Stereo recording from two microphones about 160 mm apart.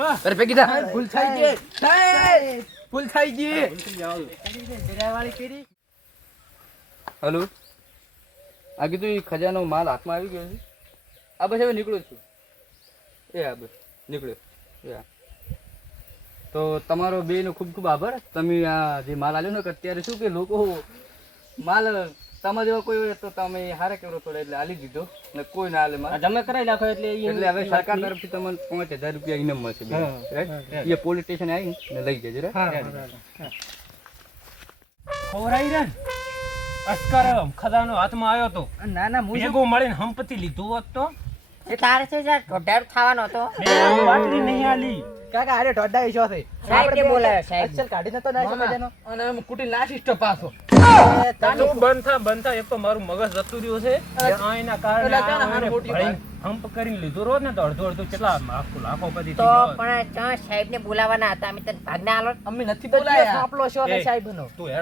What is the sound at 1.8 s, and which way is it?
Speech, 65° left (ahead or behind).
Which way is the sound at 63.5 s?
20° right (ahead or behind).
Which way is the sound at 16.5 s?
15° right (ahead or behind).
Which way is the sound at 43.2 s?
10° right (ahead or behind).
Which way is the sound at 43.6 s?
Centre (ahead or behind).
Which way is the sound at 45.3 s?
20° right (ahead or behind).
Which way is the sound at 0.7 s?
15° left (ahead or behind).